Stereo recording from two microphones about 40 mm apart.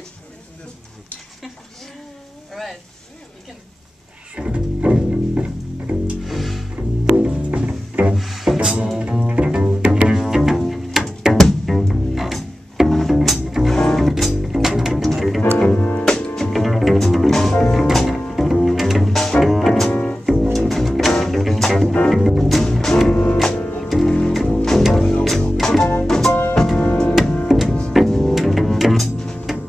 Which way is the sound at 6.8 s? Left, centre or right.
Centre.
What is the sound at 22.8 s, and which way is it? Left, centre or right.
Music, centre.